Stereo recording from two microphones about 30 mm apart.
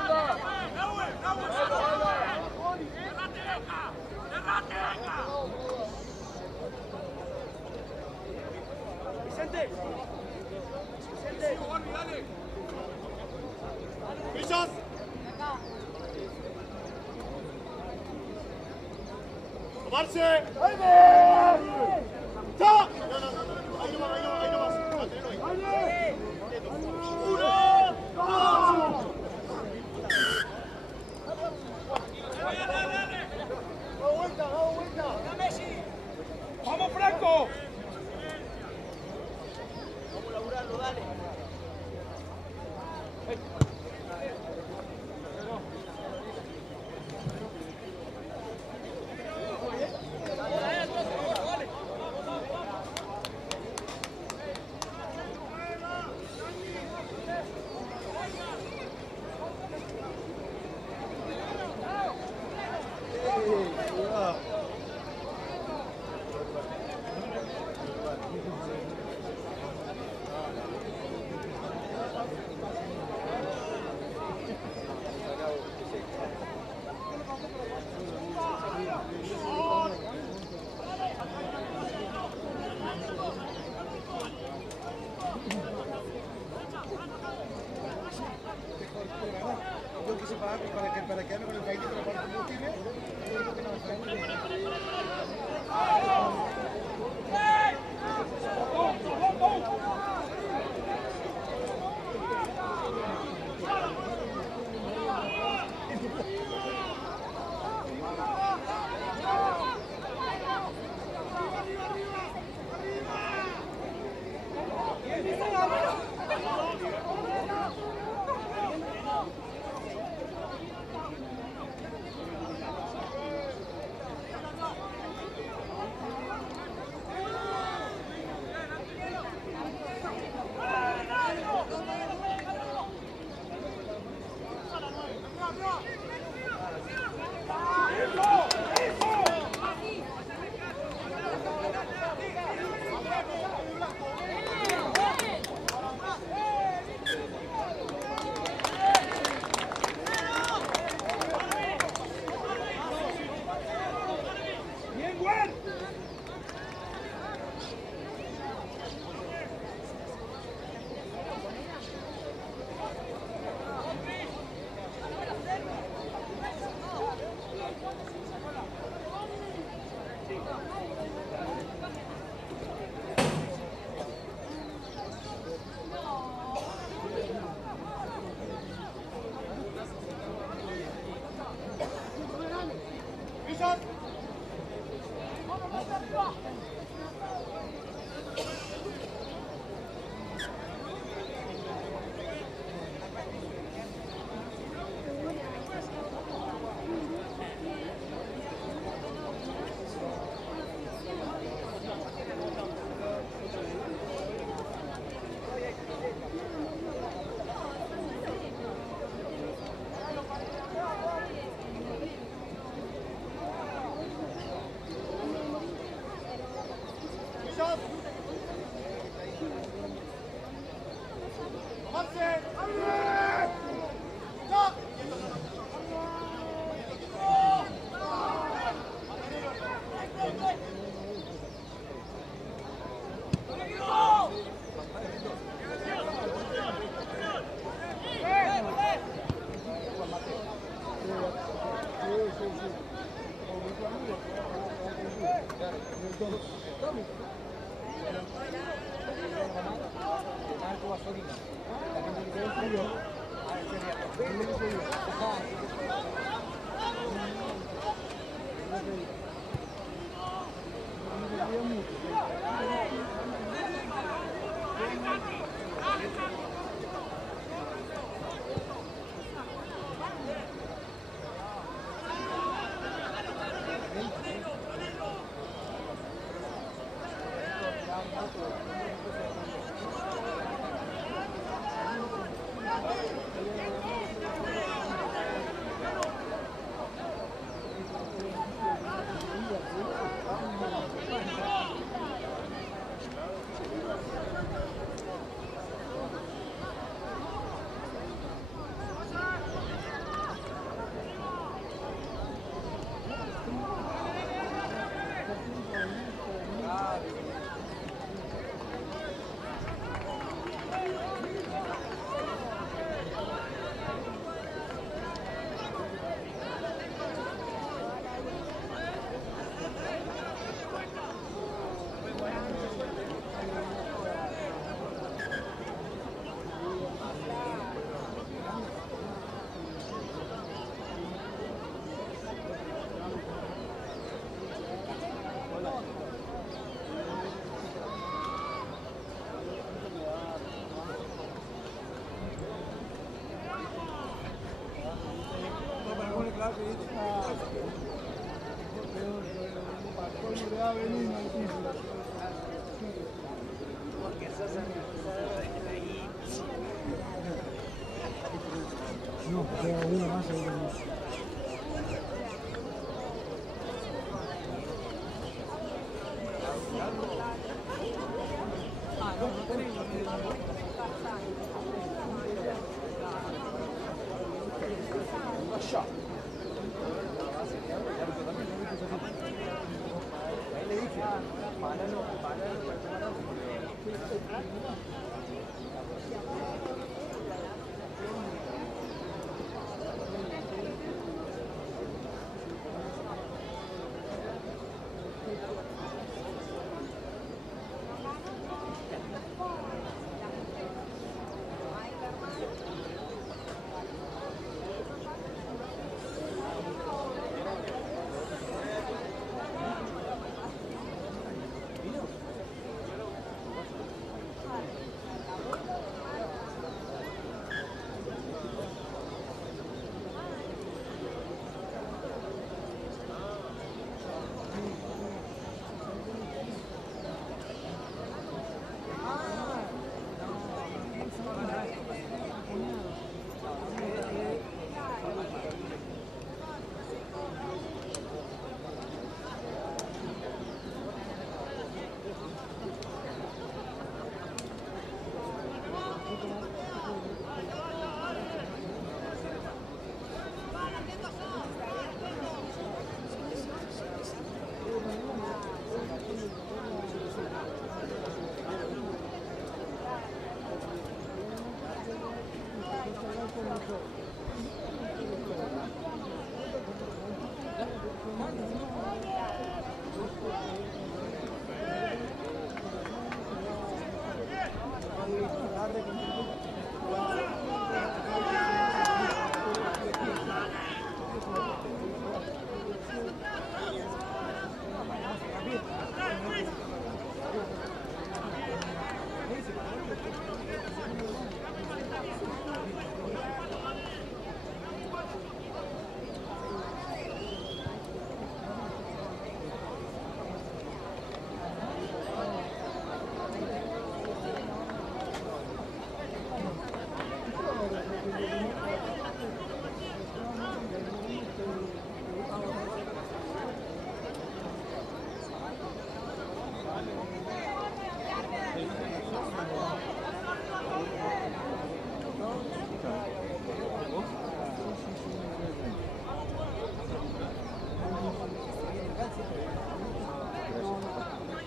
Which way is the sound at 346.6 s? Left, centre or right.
Centre.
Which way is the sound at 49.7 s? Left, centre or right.
Centre.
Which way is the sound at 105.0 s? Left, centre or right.
Centre.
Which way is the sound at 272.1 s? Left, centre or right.
Centre.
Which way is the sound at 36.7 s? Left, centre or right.
Centre.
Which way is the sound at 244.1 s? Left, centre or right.
Centre.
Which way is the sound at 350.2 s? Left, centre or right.
Centre.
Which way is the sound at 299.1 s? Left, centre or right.
Centre.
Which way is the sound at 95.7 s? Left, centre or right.
Centre.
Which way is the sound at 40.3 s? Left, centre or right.
Centre.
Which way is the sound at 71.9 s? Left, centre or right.
Centre.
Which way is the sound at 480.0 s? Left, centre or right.
Centre.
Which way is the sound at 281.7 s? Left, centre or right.
Centre.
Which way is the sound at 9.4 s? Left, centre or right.
Centre.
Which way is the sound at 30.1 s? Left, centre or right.
Centre.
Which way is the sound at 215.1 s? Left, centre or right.
Centre.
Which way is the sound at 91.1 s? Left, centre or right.
Centre.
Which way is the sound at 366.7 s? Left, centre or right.
Centre.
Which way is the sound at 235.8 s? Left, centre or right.
Centre.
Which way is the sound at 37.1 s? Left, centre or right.
Centre.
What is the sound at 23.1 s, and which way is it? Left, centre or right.
Vehicle, centre.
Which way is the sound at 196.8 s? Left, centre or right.
Centre.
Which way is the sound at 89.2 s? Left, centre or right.
Centre.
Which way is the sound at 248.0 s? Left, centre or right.
Centre.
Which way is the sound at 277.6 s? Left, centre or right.
Centre.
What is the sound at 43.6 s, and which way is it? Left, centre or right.
Basketball bounce, centre.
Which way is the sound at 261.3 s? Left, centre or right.
Centre.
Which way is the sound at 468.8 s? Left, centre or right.
Centre.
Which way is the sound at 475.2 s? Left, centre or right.
Centre.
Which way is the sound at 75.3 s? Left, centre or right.
Centre.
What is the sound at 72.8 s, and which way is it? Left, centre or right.
Chatter, centre.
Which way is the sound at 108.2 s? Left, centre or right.
Centre.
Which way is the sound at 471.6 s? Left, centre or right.
Centre.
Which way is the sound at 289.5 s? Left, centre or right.
Centre.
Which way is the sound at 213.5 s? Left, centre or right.
Centre.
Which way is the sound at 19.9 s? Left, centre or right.
Centre.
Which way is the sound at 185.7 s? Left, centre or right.
Centre.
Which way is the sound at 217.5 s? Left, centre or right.
Centre.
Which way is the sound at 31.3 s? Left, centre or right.
Centre.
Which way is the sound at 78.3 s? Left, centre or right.
Centre.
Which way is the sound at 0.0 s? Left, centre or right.
Centre.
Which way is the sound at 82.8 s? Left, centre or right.
Centre.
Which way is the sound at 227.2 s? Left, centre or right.
Centre.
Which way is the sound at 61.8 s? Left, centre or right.
Centre.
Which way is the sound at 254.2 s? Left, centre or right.
Centre.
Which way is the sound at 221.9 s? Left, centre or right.
Centre.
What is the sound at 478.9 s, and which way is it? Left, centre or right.
Run, centre.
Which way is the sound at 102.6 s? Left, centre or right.
Centre.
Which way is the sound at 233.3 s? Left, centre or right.
Centre.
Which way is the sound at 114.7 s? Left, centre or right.
Centre.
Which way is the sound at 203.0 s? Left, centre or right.
Centre.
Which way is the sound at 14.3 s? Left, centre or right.
Centre.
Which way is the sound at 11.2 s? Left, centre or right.
Centre.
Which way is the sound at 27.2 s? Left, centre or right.
Centre.